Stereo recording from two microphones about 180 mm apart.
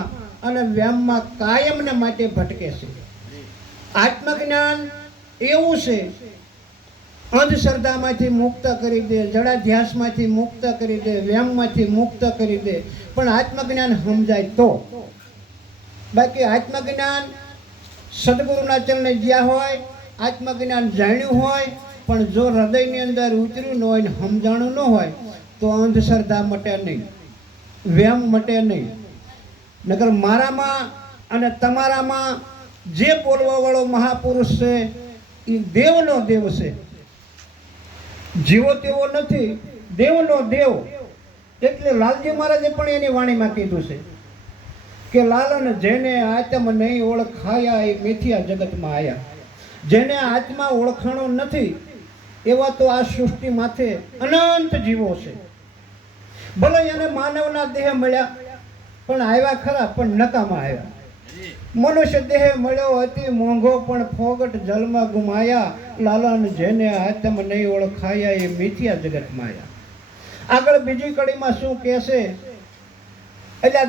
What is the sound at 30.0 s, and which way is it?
Speech, 20° right (ahead or behind).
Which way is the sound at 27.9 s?
20° right (ahead or behind).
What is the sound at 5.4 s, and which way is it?
A man's voice, 20° right (ahead or behind).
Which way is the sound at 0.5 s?
20° right (ahead or behind).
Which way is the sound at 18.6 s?
20° right (ahead or behind).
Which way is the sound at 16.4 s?
20° right (ahead or behind).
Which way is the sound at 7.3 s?
20° right (ahead or behind).